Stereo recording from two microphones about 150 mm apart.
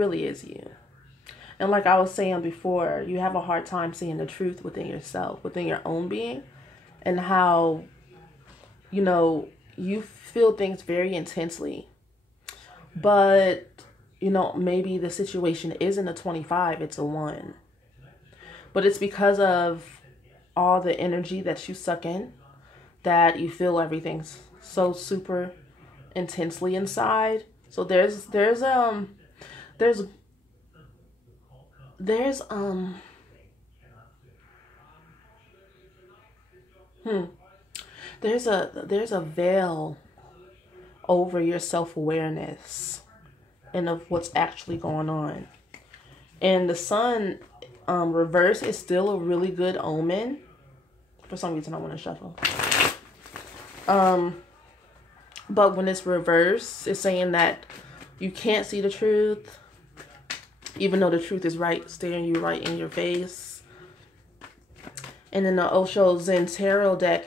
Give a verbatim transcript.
really is you. And like I was saying before, you have a hard time seeing the truth within yourself, within your own being, and how, you know, you feel things very intensely. But, you know, maybe the situation isn't a twenty-five, it's a one. But it's because of all the energy that you suck in that you feel everything's so super intensely inside. So there's, there's, um, there's, there's, um, hmm, there's a, there's a veil over your self-awareness and of what's actually going on. And the sun, um, reverse is still a really good omen. For some reason I want to shuffle. Um, but when it's reverse, it's saying that you can't see the truth, even though the truth is right, staring you right in your face. And then the Osho Zen Tarot deck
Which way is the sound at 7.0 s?
5° left (ahead or behind).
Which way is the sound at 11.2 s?
30° left (ahead or behind).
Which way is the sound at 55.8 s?
5° left (ahead or behind).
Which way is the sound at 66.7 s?
35° left (ahead or behind).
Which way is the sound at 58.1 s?
5° left (ahead or behind).